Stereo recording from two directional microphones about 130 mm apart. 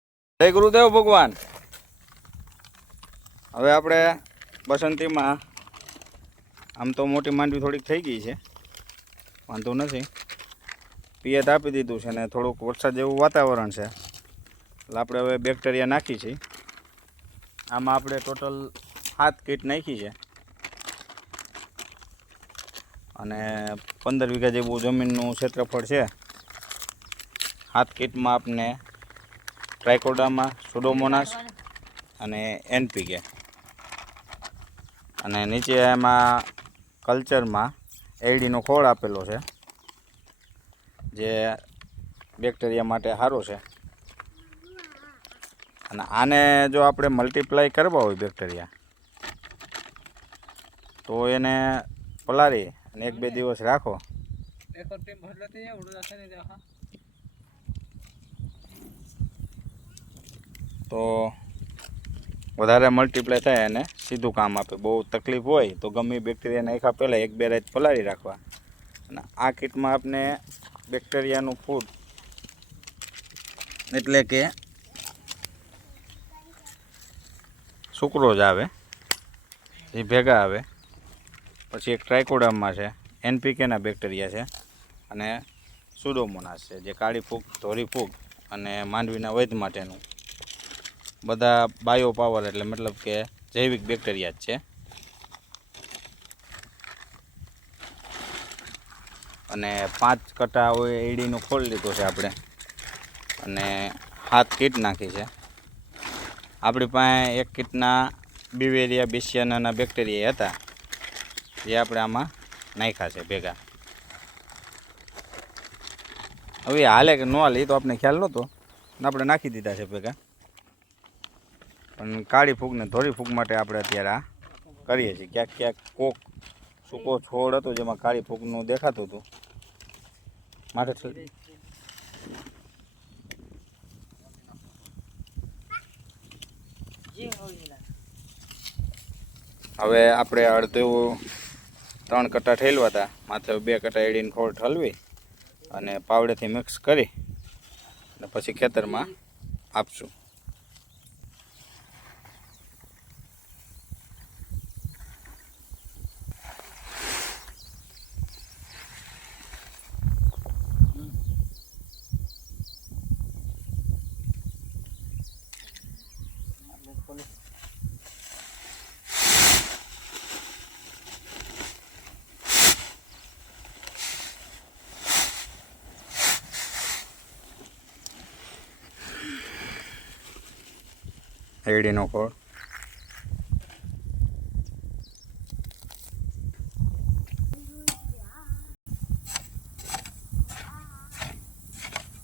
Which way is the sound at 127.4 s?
25° left (ahead or behind).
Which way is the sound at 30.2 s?
Centre (ahead or behind).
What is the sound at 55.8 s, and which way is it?
Speech, 55° left (ahead or behind).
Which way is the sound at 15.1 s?
5° right (ahead or behind).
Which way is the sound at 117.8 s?
20° left (ahead or behind).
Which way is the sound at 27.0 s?
50° left (ahead or behind).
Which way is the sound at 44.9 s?
25° left (ahead or behind).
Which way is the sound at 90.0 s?
55° left (ahead or behind).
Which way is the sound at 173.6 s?
40° left (ahead or behind).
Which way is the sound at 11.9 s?
Centre (ahead or behind).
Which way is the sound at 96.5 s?
20° left (ahead or behind).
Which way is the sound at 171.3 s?
40° left (ahead or behind).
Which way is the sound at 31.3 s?
40° left (ahead or behind).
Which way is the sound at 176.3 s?
5° left (ahead or behind).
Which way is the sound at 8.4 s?
80° right.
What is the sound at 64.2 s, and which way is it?
Speech, 10° left (ahead or behind).